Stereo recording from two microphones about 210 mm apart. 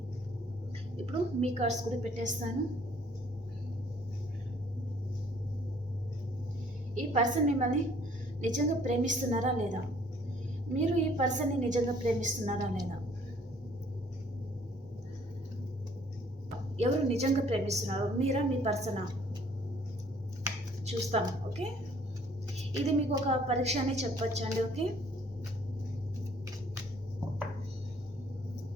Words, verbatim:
ఇప్పుడు మీ కార్డ్స్ కూడా పెట్టేస్తాను. ఈ పర్సన్ మిమ్మల్ని నిజంగా ప్రేమిస్తున్నారా లేదా? మీరు ఈ పర్సన్ని నిజంగా ప్రేమిస్తున్నారా లేదా? ఎవరు నిజంగా ప్రేమిస్తున్నారు? మీరా, మీ పర్సనా? చూస్తాం. ఓకే, ఇది మీకు ఒక పరీక్ష అని చెప్పొచ్చండి. ఓకే,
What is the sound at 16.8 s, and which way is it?
A woman's voice, 30° right (ahead or behind).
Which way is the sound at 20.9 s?
30° right (ahead or behind).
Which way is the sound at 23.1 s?
30° right (ahead or behind).